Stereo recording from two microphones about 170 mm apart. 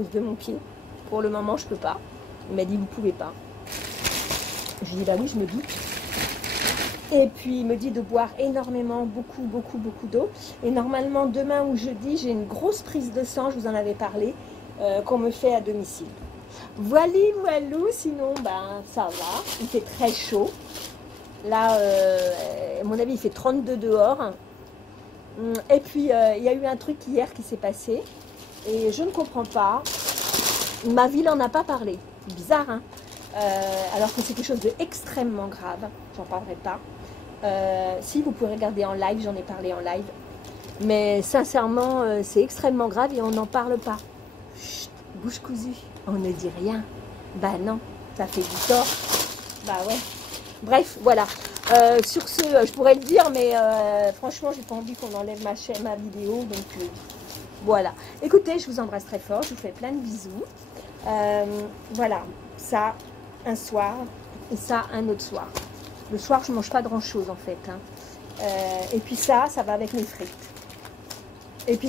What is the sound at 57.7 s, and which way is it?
Speech, centre (ahead or behind).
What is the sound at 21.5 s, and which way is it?
A woman's voice, 5° right (ahead or behind).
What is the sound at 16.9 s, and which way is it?
A woman's voice, centre (ahead or behind).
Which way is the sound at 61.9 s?
30° right (ahead or behind).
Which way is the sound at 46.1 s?
Centre (ahead or behind).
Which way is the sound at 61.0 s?
5° right (ahead or behind).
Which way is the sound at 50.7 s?
Centre (ahead or behind).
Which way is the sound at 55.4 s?
5° right (ahead or behind).